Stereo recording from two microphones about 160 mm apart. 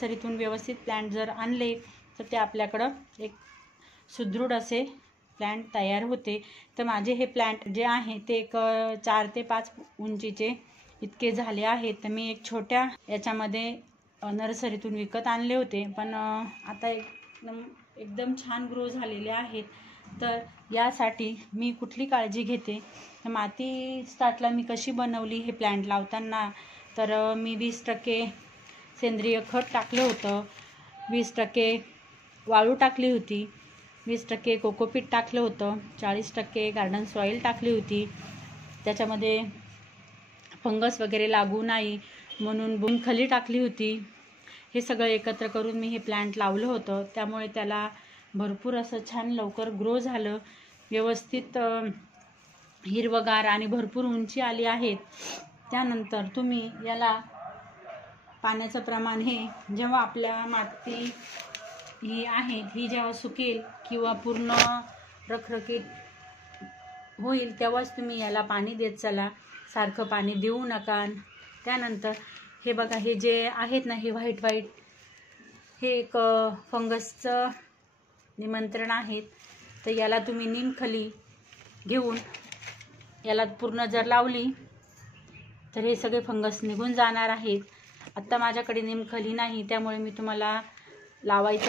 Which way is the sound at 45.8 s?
Centre (ahead or behind).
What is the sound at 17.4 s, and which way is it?
A woman's voice, 35° left (ahead or behind).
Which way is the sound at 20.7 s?
10° left (ahead or behind).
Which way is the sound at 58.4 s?
25° left (ahead or behind).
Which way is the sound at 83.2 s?
5° left (ahead or behind).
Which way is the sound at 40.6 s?
5° right (ahead or behind).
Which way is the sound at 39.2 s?
40° right (ahead or behind).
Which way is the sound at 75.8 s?
15° left (ahead or behind).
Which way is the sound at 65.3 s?
15° left (ahead or behind).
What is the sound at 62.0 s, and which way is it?
A woman's voice, 45° left (ahead or behind).